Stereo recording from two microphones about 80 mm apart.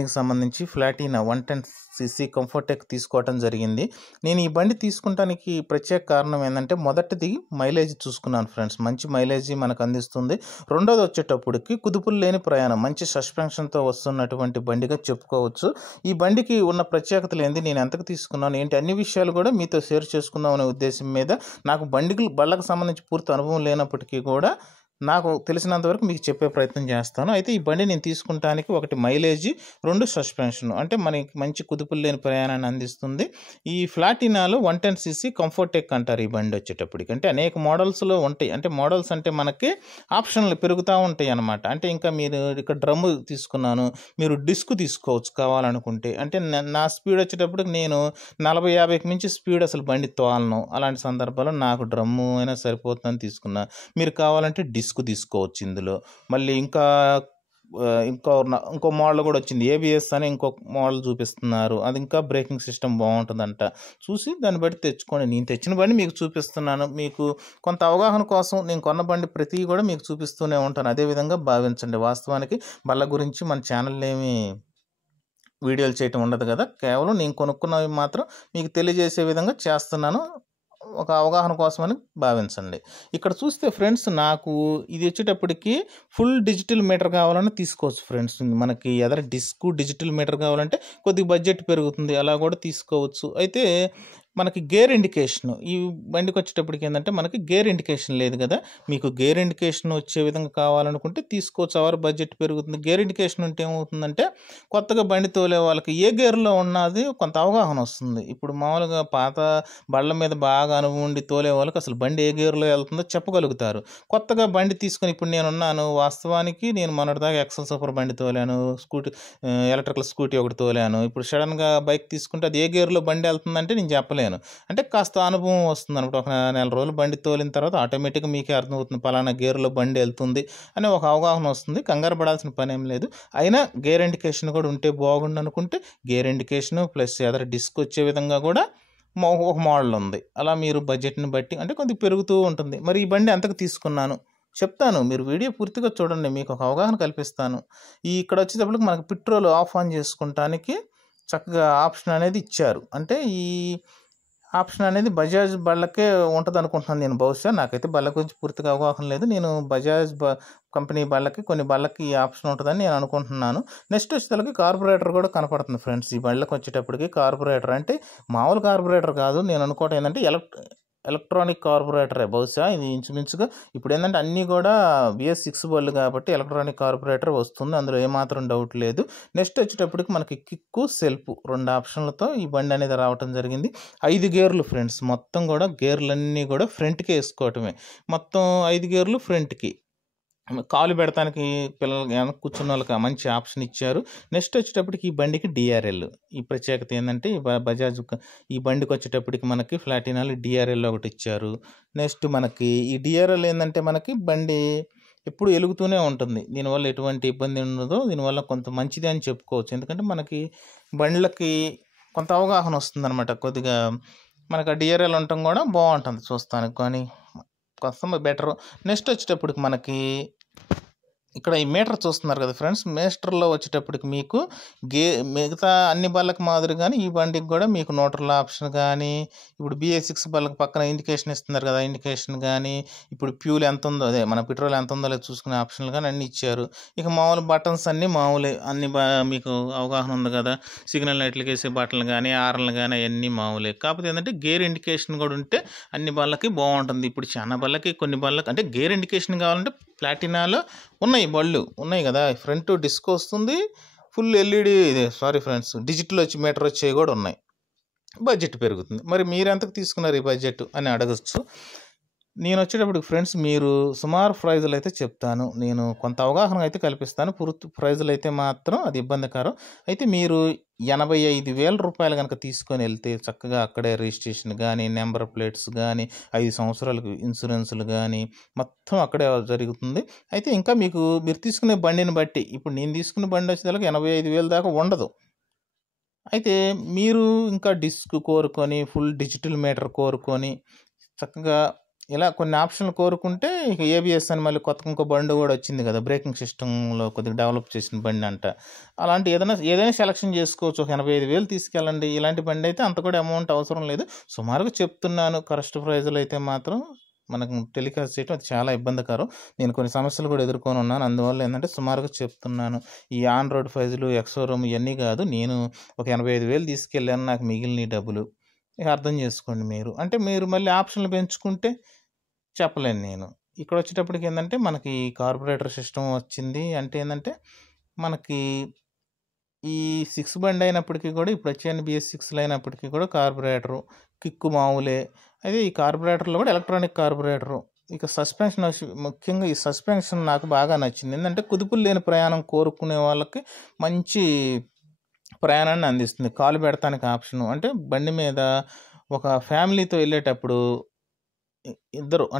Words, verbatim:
సంబంధించి ఫ్లాటీనా one ten CC కంఫర్టెక్ తీసుకోవటం జరిగింది. నేను ఈ బండి తీసుకుంటానికి ప్రత్యేక కారణం ఏంటంటే, మొదటిది మైలేజ్ చూసుకున్నాను ఫ్రెండ్స్, మంచి మైలేజ్ మనకు అందిస్తుంది. రెండోది వచ్చేటప్పటికి కుదుపులు లేని ప్రయాణం, మంచి సస్పెన్షన్తో వస్తున్నటువంటి బండిగా చెప్పుకోవచ్చు. ఈ బండికి ఉన్న ప్రత్యేకతలు ఏంటి, నేను ఎంతకు తీసుకున్నాను ఏంటి, అన్ని విషయాలు కూడా మీతో షేర్ చేసుకుందాం అనే ఉద్దేశం మీద, నాకు బండికి బళ్ళకు సంబంధించి పూర్తి అనుభవం లేనప్పటికీ కూడా నాకు తెలిసినంత వరకు మీకు చెప్పే ప్రయత్నం చేస్తాను. అయితే ఈ బండి నేను తీసుకుంటానికి ఒకటి మైలేజ్, రెండు సస్పెన్షన్, అంటే మనకి మంచి కుదుపులు లేని ప్రయాణాన్ని అందిస్తుంది. ఈ ఫ్లాటినాలో వన్ టెన్ సీసీ కంఫర్టెక్ అంటారు ఈ బండి వచ్చేటప్పటికి. అంటే అనేక మోడల్స్లో ఉంటాయి, అంటే మోడల్స్ అంటే మనకి ఆప్షన్లు పెరుగుతూ ఉంటాయి అన్నమాట. అంటే ఇంకా మీరు ఇక్కడ డ్రమ్ తీసుకున్నాను, మీరు డిస్క్ తీసుకోవచ్చు కావాలనుకుంటే. అంటే నా స్పీడ్ వచ్చేటప్పటికి నేను నలభై యాభైకి మించి స్పీడ్ అసలు బండి తోలను, అలాంటి సందర్భాల్లో నాకు డ్రమ్ము అయినా సరిపోతుందని తీసుకున్నా. మీరు కావాలంటే డిస్క్ తీసుకోవచ్చు ఇందులో. మళ్ళీ ఇంకా ఇంకో ఇంకో మోడల్ కూడా వచ్చింది, ఏబిఎస్ అని ఇంకొక మోడల్ చూపిస్తున్నారు. అది ఇంకా బ్రేకింగ్ సిస్టమ్ బాగుంటుందంట. చూసి దాన్ని బట్టి తెచ్చుకోండి. నేను తెచ్చిన బండి మీకు చూపిస్తున్నాను, మీకు కొంత అవగాహన కోసం నేను కొన్న బండి ప్రతి కూడా మీకు చూపిస్తూనే ఉంటాను. అదేవిధంగా భావించండి. వాస్తవానికి బళ్ళ గురించి మన ఛానల్ ఏమి వీడియోలు చేయటం ఉండదు కదా, కేవలం నేను కొనుక్కున్నవి మాత్రం మీకు తెలియజేసే విధంగా చేస్తున్నాను. ఒక అవగాహన కోసమని భావించండి. ఇక్కడ చూస్తే ఫ్రెండ్స్, నాకు ఇది వచ్చేటప్పటికి ఫుల్ డిజిటల్ మీటర్ కావాలని తీసుకోవచ్చు ఫ్రెండ్స్. మనకి ఎదర డిస్క్ డిజిటల్ మీటర్ కావాలంటే కొద్దిగా బడ్జెట్ పెరుగుతుంది, అలా కూడా తీసుకోవచ్చు. అయితే మనకి గేర్ ఇండికేషన్ ఈ బండికి వచ్చేటప్పటికి ఏంటంటే, మనకి గేర్ ఇండికేషన్ లేదు కదా, మీకు గేర్ ఇండికేషన్ వచ్చే విధంగా కావాలనుకుంటే తీసుకోవచ్చు. అవర్ బడ్జెట్ పెరుగుతుంది. గేర్ ఇండికేషన్ ఉంటే ఏమవుతుందంటే, కొత్తగా బండి తోలే వాళ్ళకి ఏ గేర్లో ఉన్నది కొంత అవగాహన వస్తుంది. ఇప్పుడు మామూలుగా పాత బళ్ళ మీద బాగా అనుభవం ఉండి తోలే వాళ్ళకి అసలు బండి ఏ గేర్లో వెళ్తుందో చెప్పగలుగుతారు. కొత్తగా బండి తీసుకొని ఇప్పుడు నేనున్నాను, వాస్తవానికి నేను మొన్నటిదాకా ఎక్సెల్ సూపర్ బండి తోలాను, స్కూటీ ఎలక్ట్రికల్ స్కూటీ ఒకటి తోలాను. ఇప్పుడు సడన్గా బైక్ తీసుకుంటే అది ఏ గేర్లో బండి వెళ్తుందంటే నేను చెప్పలేను. అంటే కాస్త అనుభవం వస్తుంది అనమాట. ఒక నెల రోజులు బండి తోలిన తర్వాత ఆటోమేటిక్గా మీకే అర్థమవుతుంది పలానా గేర్లో బండి వెళ్తుంది అని ఒక అవగాహన వస్తుంది. కంగారు పడాల్సిన పని ఏం లేదు. అయినా గేర్ ఇండికేషన్ కూడా ఉంటే బాగుండు అనుకుంటే గేర్ ఇండికేషన్ ప్లస్ ఎదర డిస్క్ వచ్చే విధంగా కూడా ఒక మోడల్ ఉంది. అలా మీరు బడ్జెట్ని బట్టి అంటే కొద్దిగా పెరుగుతూ ఉంటుంది. మరి ఈ బండి ఎంతకు తీసుకున్నాను చెప్తాను, మీరు వీడియో పూర్తిగా చూడండి, మీకు ఒక అవగాహన కల్పిస్తాను. ఈ ఇక్కడ వచ్చేటప్పటికి మనకి పెట్రోల్ ఆఫ్ ఆన్ చేసుకుంటానికి చక్కగా ఆప్షన్ అనేది ఇచ్చారు. అంటే ఈ ఆప్షన్ అనేది బజాజ్ బళ్ళకే ఉంటుంది అనుకుంటున్నాను నేను. బహుశా నాకైతే బళ్ళ గురించి పూర్తిగా అవగాహన లేదు. నేను బజాజ్ బ కంపెనీ బళ్ళకి కొన్ని బళ్ళకి ఈ ఆప్షన్ ఉంటుందని నేను అనుకుంటున్నాను. నెక్స్ట్ వచ్చేసరికి కార్బొరేటర్ కూడా కనపడుతుంది ఫ్రెండ్స్. ఈ బళ్ళకి వచ్చేటప్పటికి కార్బొరేటర్ అంటే మామూలు కార్బొరేటర్ కాదు, నేను అనుకోవటం ఏంటంటే ఎలక్ట్ ఎలక్ట్రానిక్ కార్బొరేటరే బహుశా. ఇది ఇంచుమించుగా ఇప్పుడు ఏంటంటే అన్నీ కూడా బిఎస్ సిక్స్ బళ్ళు కాబట్టి ఎలక్ట్రానిక్ కార్బొరేటర్ వస్తుంది, అందులో ఏమాత్రం డౌట్ లేదు. నెక్స్ట్ వచ్చేటప్పటికి మనకి కిక్కు సెల్ఫ్ రెండు ఆప్షన్లతో ఈ బండి అనేది రావటం జరిగింది. ఐదు గేర్లు ఫ్రెండ్స్, మొత్తం కూడా గేర్లన్నీ కూడా ఫ్రంట్కి వేసుకోవటమే, మొత్తం ఐదు గేర్లు ఫ్రంట్కి. కాలు పెడతానికి పిల్లలు వెనక కూర్చున్న వాళ్ళకి మంచి ఆప్షన్ ఇచ్చారు. నెక్స్ట్ వచ్చేటప్పటికి ఈ బండికి డిఆర్ఎల్ ఈ ప్రత్యేకత ఏంటంటే ఈ బజాజ్ ఈ బండికి వచ్చేటప్పటికి మనకి ప్లాటినాలో డిఆర్ఎల్ ఒకటి ఇచ్చారు. నెక్స్ట్ మనకి ఈ డిఆర్ఎల్ ఏంటంటే మనకి బండి ఎప్పుడు వెలుగుతూనే ఉంటుంది, దీనివల్ల ఎటువంటి ఇబ్బంది ఉండదు, దీనివల్ల కొంత మంచిది అని చెప్పుకోవచ్చు. ఎందుకంటే మనకి బండ్లకి కొంత అవగాహన వస్తుంది అనమాట. కొద్దిగా మనకు ఆ డిఆర్ఎల్ ఉండటం కూడా బాగుంటుంది చూస్తానికి, కానీ కొంత బెటర్. నెక్స్ట్ వచ్చేటప్పటికి మనకి ఇక్కడ ఈ మీటర్ చూస్తున్నారు కదా ఫ్రెండ్స్, మీటర్లో వచ్చేటప్పటికి మీకు గే మిగతా అన్ని బళ్ళకి మాదిరి కానీ ఈ బండికి కూడా మీకు న్యూట్రల్ ఆప్షన్ కానీ, ఇప్పుడు బిఎస్ సిక్స్ బళ్ళకి పక్కన ఇండికేషన్ ఇస్తున్నారు కదా, ఇండికేషన్ కానీ, ఇప్పుడు ఫ్యూల్ ఎంత ఉందో అదే మన పెట్రోల్ ఎంత ఉందో లేదు చూసుకునే ఆప్షన్లు కానీ అన్నీ ఇచ్చారు. ఇక మామూలు బటన్స్ అన్నీ మామూలే, అన్ని బా మీకు అవగాహన ఉంది కదా, సిగ్నల్ లైట్లకి వేసే బటన్లు కానీ ఆర్లు కానీ అవన్నీ మామూలే. కాకపోతే ఏంటంటే గేర్ ఇండికేషన్ కూడా ఉంటే అన్ని బళ్ళకి బాగుంటుంది. ఇప్పుడు చాలా బళ్ళకి కొన్ని బళ్ళకి అంటే గేర్ ఇండికేషన్ కావాలంటే ప్లాటినాలో ఉన్నాయి బళ్ళు ఉన్నాయి కదా, ఫ్రంట్ డిస్క్ వస్తుంది, full LED sorry friends digital వచ్చి మీటర్ వచ్చేవి కూడా ఉన్నాయి. బడ్జెట్ పెరుగుతుంది. మరి మీరు ఎంతకు తీసుకున్నారు ఈ బడ్జెట్ అని అడగచ్చు. నేను వచ్చేటప్పుడు ఫ్రెండ్స్ మీరు సుమారు ప్రైజులు అయితే చెప్తాను, నేను కొంత అవగాహన అయితే కల్పిస్తాను. పూర్తి ప్రైజులు అయితే మాత్రం అది ఇబ్బందికరం. అయితే మీరు ఎనభై ఐదు వేల రూపాయలు కనుక తీసుకొని వెళ్తే చక్కగా అక్కడే రిజిస్ట్రేషన్ కానీ, నెంబర్ ప్లేట్స్ కానీ, ఐదు సంవత్సరాలకు ఇన్సూరెన్సులు కానీ మొత్తం అక్కడే జరుగుతుంది. అయితే ఇంకా మీకు మీరు తీసుకునే బండిని బట్టి, ఇప్పుడు నేను తీసుకునే బండి వచ్చేదానికి ఎనభై ఐదు వేలు దాకా ఉండదు. అయితే మీరు ఇంకా డిస్క్ కోరుకొని ఫుల్ డిజిటల్ మీటర్ కోరుకొని చక్కగా ఇలా కొన్ని ఆప్షన్లు కోరుకుంటే, ఇక ఏబిఎస్ అని మళ్ళీ కొత్త ఇంకో బండి కూడా వచ్చింది కదా, బ్రేకింగ్ సిస్టంలో కొద్దిగా డెవలప్ చేసిన బండి అంట, అలాంటి ఏదైనా ఏదైనా సెలెక్షన్ చేసుకోవచ్చు. ఒక ఎనభై ఐదు వేలు తీసుకెళ్ళండి. ఇలాంటి బండి అయితే అంత కూడా అమౌంట్ అవసరం లేదు, సుమారుగా చెప్తున్నాను. కరెక్ట్ ప్రైజులు అయితే మాత్రం మనకు టెలికాస్ట్ చేయడం అది చాలా ఇబ్బందికరం. నేను కొన్ని సమస్యలు కూడా ఎదుర్కొని ఉన్నాను, అందువల్ల ఏంటంటే సుమారుగా చెప్తున్నాను. ఈ ఆన్ రోడ్ ప్రైజులు ఎక్సోరూమ్ ఇవన్నీ కాదు, నేను ఒక ఎనభై ఐదు వేలు తీసుకెళ్ళాను, నాకు మిగిలిన డబ్బులు ఇక అర్థం చేసుకోండి మీరు. అంటే మీరు మళ్ళీ ఆప్షన్లు పెంచుకుంటే చెప్పలేను నేను. ఇక్కడ వచ్చేటప్పటికి ఏంటంటే మనకి కార్పొరేటర్ సిస్టమ్ వచ్చింది. అంటే ఏంటంటే మనకి ఈ సిక్స్ బండి అయినప్పటికీ కూడా ఇప్పుడు వచ్చే బిఎస్ సిక్స్లు అయినప్పటికీ కూడా కార్పొరేటరు కిక్కు మామూలే. అయితే ఈ కార్పొరేటర్లో కూడా ఎలక్ట్రానిక్ కార్పొరేటరు. ఇక సస్పెన్షన్ ముఖ్యంగా ఈ సస్పెన్షన్ నాకు బాగా నచ్చింది. ఏంటంటే కుదుపులు లేని ప్రయాణం కోరుకునే వాళ్ళకి మంచి ప్రయాణాన్ని అందిస్తుంది. కాలు పెడతానికి ఆప్షను, అంటే బండి మీద ఒక ఫ్యామిలీతో వెళ్ళేటప్పుడు ఇద్దరు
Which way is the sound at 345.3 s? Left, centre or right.
Left.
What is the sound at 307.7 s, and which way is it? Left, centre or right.
Speech, left.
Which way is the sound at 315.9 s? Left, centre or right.
Centre.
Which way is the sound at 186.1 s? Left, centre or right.
Centre.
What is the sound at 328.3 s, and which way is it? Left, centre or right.
Speech, left.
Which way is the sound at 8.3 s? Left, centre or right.
Centre.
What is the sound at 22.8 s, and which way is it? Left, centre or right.
Speech, centre.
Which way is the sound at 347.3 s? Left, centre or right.
Centre.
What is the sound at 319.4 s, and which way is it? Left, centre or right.
Speech, centre.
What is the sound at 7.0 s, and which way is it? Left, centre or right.
Speech, centre.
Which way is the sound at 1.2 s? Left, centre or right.
Centre.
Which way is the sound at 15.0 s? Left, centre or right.
Left.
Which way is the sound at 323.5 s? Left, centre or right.
Centre.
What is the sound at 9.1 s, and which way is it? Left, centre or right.
Speech, centre.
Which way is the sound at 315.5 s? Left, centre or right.
Centre.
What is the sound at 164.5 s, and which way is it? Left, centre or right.
Speech, left.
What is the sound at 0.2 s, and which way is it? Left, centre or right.
Speech, centre.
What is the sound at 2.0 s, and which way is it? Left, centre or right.
Speech, left.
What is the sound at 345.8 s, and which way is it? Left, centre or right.
Speech, left.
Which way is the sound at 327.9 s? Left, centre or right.
Centre.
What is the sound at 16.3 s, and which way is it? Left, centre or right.
Speech, centre.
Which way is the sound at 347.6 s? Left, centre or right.
Left.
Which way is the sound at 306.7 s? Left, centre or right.
Centre.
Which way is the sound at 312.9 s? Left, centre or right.
Centre.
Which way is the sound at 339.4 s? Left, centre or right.
Left.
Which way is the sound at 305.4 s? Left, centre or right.
Centre.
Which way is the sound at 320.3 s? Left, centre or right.
Centre.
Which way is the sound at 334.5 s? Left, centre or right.
Centre.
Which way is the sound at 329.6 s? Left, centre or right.
Left.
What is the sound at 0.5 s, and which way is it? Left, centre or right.
Speech, centre.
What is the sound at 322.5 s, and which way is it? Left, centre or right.
Speech, centre.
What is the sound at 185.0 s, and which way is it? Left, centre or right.
Speech, centre.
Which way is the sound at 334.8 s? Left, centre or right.
Centre.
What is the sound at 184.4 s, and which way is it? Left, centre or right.
Speech, left.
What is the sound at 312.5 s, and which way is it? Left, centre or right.
Speech, centre.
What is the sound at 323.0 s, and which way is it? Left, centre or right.
Speech, centre.